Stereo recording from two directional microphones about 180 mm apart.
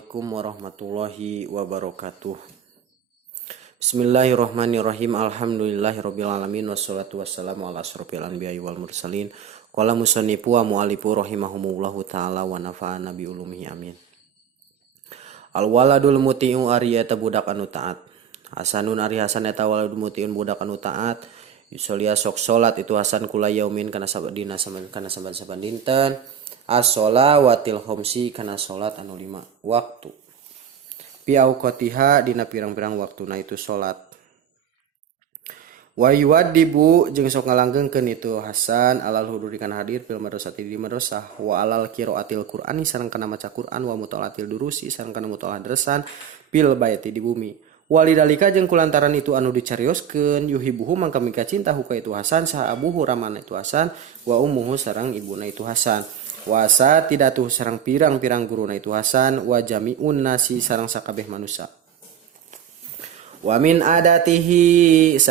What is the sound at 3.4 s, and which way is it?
Speech, 40° right (ahead or behind).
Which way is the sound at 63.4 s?
40° right (ahead or behind).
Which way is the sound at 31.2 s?
45° right (ahead or behind).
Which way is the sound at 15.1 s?
35° right (ahead or behind).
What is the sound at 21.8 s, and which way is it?
Speech, 35° right (ahead or behind).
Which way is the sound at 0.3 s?
30° right (ahead or behind).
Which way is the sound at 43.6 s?
45° right (ahead or behind).